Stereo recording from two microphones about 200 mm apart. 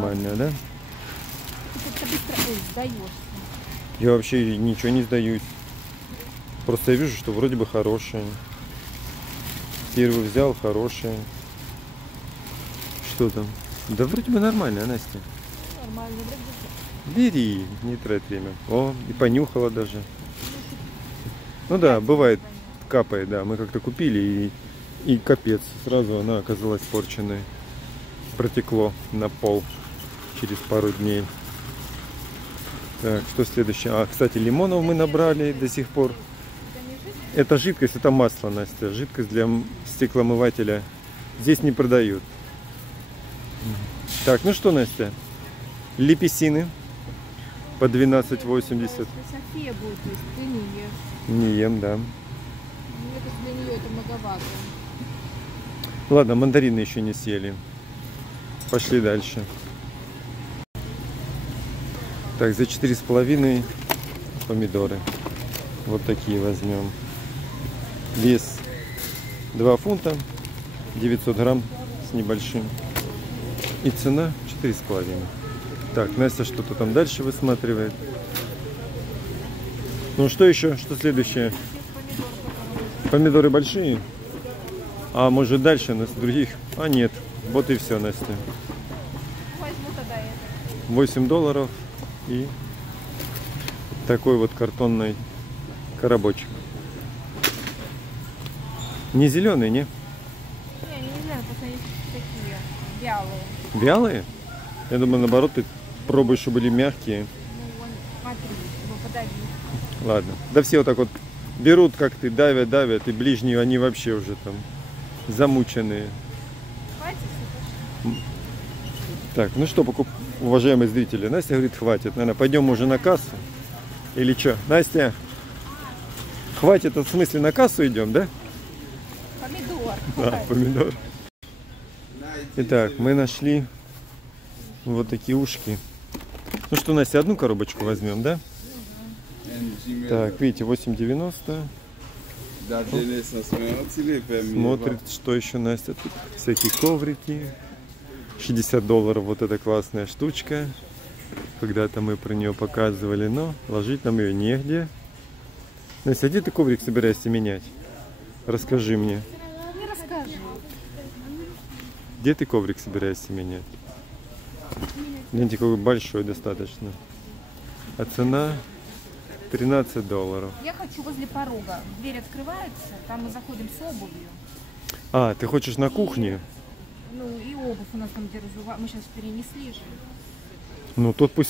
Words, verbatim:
Нормально, да? Ты быстро сдаешься. Я вообще ничего не сдаюсь. Просто я вижу, что вроде бы хорошие. Первый взял, хорошие. Что там? Да вроде бы нормально, Настя. Нормально, бери, не трать время. О, и понюхала даже. Ну да, бывает, капает, да. Мы как-то купили и, и капец. Сразу она оказалась порченной. Протекло на пол через пару дней. Так, что следующее? А, кстати, лимонов мы набрали до сих пор. Это жидкость, это масло, Настя. Жидкость для стеклоомывателя здесь не продают. Так, ну что, Настя? Лепесины по двенадцать восемьдесят. София будет есть, ты не ешь. Не ем, да. Ну, это для нее это многовато. Ладно, мандарины еще не съели. Пошли дальше. Так, за четыре с половиной помидоры. Вот такие возьмем. Вес два фунта, девятьсот грамм с небольшим. И цена четыре с половиной. Так, Настя что-то там дальше высматривает. Ну что еще? Что следующее? Помидоры большие? А может дальше нас других? А нет. Вот и все, Настя. восемь долларов и такой вот картонный коробочек. Не зеленый, не? Не, не знаю, посмотрите, такие вялые. Вялые? Я думаю, наоборот, ты пробуешь, чтобы были мягкие. Ну, вон, смотри, его подавить. Ладно. Да все вот так вот берут, как ты, давят, давят, и ближние, они вообще уже там замученные. Так, ну что, покуп... уважаемые зрители, Настя говорит, хватит. Наверное, пойдем уже на кассу. Или что? Настя, хватит, в смысле на кассу идем, да? Помидор. А, помидор. Итак, мы нашли вот такие ушки. Ну что, Настя, одну коробочку возьмем, да? Так, видите, восемь девяносто. Смотрит, что еще, Настя, тут всякие коврики. шестьдесят долларов, вот эта классная штучка. Когда-то мы про нее показывали, но ложить нам ее негде. Настя, где ты коврик собираешься менять? Расскажи мне. Не расскажи. Где ты коврик собираешься менять? Гляньте, какой большой достаточно. А цена тринадцать долларов. Я хочу возле порога. Дверь открывается, там мы заходим с обувью. А, ты хочешь на кухне? Ну и обувь у нас там, где разувают. Мы сейчас перенесли же. Ну, тот пусть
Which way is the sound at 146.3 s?
10° right (ahead or behind).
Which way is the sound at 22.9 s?
5° left (ahead or behind).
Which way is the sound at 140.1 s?
Centre (ahead or behind).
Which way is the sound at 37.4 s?
10° left (ahead or behind).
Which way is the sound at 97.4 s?
60° right (ahead or behind).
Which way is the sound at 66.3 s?
Centre (ahead or behind).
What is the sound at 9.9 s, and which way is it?
Speech, centre (ahead or behind).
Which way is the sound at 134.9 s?
Centre (ahead or behind).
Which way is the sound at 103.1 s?
5° right (ahead or behind).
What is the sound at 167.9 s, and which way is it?
Speech, 5° left (ahead or behind).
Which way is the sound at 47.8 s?
Centre (ahead or behind).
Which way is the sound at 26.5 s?
15° left (ahead or behind).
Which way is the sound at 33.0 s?
5° left (ahead or behind).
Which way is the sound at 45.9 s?
Centre (ahead or behind).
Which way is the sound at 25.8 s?
30° left (ahead or behind).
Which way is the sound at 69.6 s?
Centre (ahead or behind).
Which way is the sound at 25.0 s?
25° left (ahead or behind).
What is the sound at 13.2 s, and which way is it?
Speech, 5° left (ahead or behind).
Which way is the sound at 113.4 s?
5° left (ahead or behind).